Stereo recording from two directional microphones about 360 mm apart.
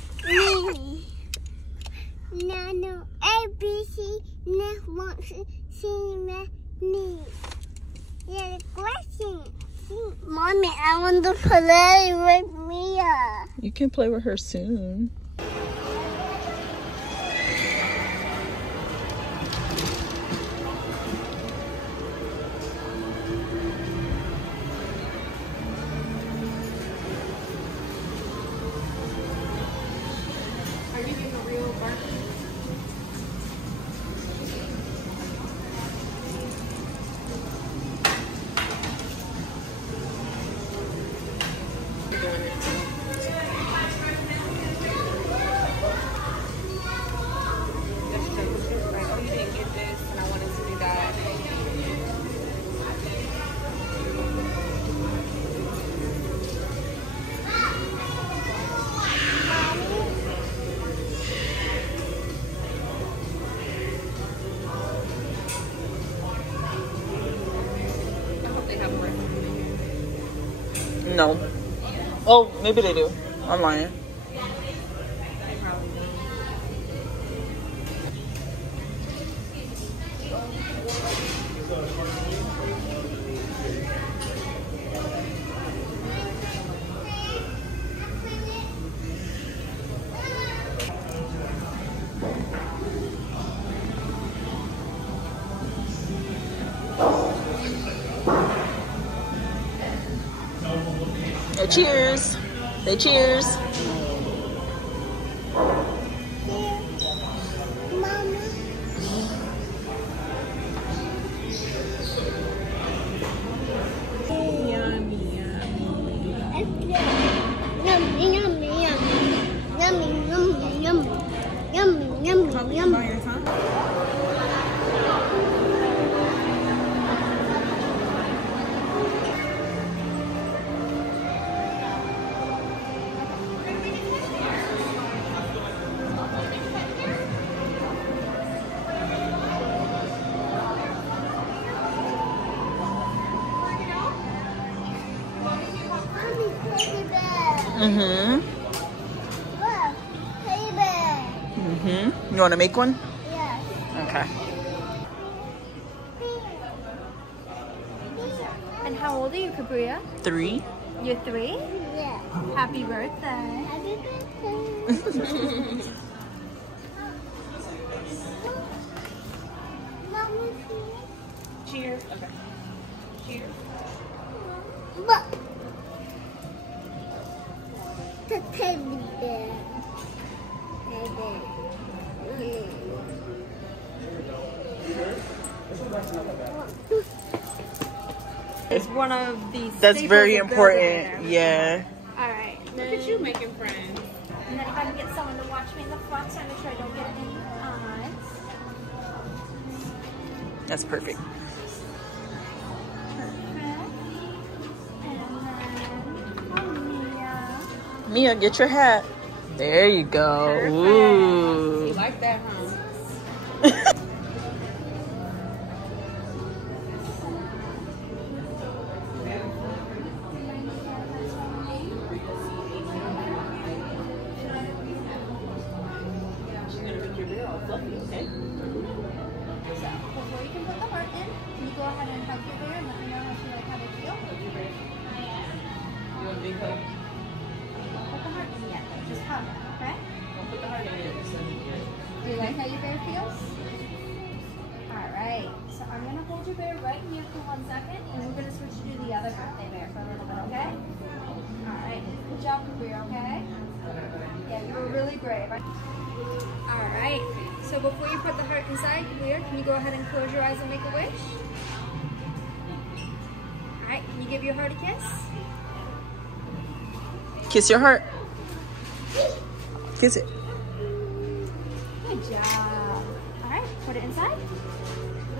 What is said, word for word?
Nano A B C never seen me. Yeah, question. Mommy, I want to play with Mia. You can play with her soon. No. Oh, maybe they do. I'm lying. They probably do. Cheers. Say cheers. Mama. Yummy, yummy. Yummy, yummy, yummy. Yummy, yummy, yummy. Yummy, yummy, yummy. Mm-hmm. Look, teddy bear. Mm-hmm. You want to make one? Yes. Okay. And how old are you, Cabria? Three. You're three? Yeah. Happy birthday. Happy birthday. Cheers. Okay. Cheers. Look. The teddy bear. Teddy bear. It's one of these. That's very important. Yeah. All right. Look at you making friends. And then if I can get someone to watch me in the front, so I make sure I don't get any odds. That's perfect. Mia, get your hat. There you go. Perfect. Ooh. You like that, huh? She's gonna make your hair all fluffy, okay? So, before you can put the heart in, can you go ahead and hug your hair and let me know how you like how they feel? You want a big hug? Just hug, okay? Don't put the heart in yet. Do you like how your bear feels? Alright, so I'm going to hold your bear right here for one second, and we're going to switch to do the other birthday bear for a little bit, okay? Alright, good job, Cabria, okay? Yeah, you were really brave. Alright, so before you put the heart inside, Cabria, can you go ahead and close your eyes and make a wish? Alright, can you give your heart a kiss? Kiss your heart. Kiss it. Good job. All right, put it inside.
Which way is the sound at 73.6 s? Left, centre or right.
Centre.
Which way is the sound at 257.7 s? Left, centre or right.
Left.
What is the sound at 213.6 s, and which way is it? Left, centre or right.
Music, centre.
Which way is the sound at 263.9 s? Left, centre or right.
Left.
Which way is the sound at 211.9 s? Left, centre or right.
Left.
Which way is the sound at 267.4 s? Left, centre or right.
Centre.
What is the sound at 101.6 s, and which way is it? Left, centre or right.
A woman's voice, centre.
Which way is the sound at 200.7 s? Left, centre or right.
Centre.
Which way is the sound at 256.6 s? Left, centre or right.
Left.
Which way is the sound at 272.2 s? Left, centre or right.
Left.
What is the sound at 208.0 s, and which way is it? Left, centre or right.
Speech, centre.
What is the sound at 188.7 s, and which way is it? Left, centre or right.
Speech, centre.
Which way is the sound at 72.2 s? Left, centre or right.
Centre.